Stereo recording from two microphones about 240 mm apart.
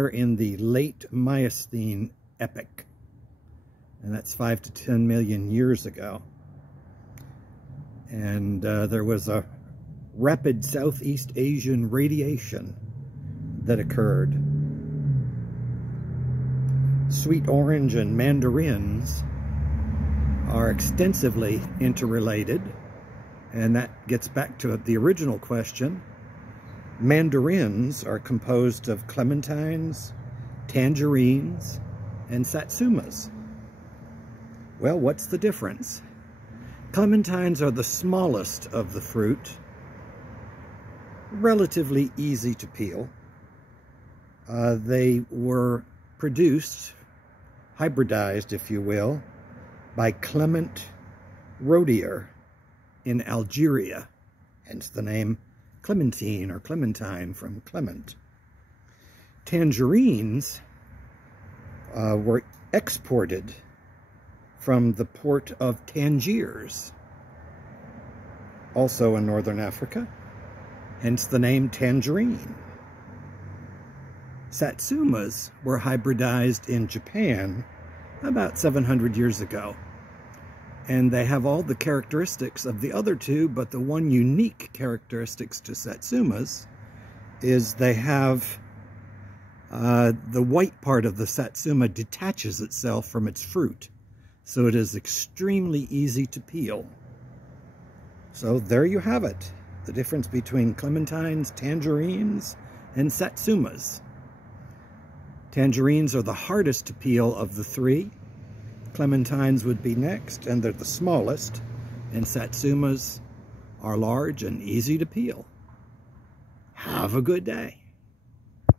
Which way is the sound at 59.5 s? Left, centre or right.
Centre.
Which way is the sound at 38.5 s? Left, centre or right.
Centre.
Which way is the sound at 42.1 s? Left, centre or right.
Right.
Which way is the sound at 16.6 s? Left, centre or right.
Right.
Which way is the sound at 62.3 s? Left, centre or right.
Centre.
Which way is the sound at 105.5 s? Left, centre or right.
Centre.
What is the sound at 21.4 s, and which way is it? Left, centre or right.
Speech, centre.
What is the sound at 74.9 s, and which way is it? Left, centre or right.
Speech, centre.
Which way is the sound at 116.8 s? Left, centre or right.
Centre.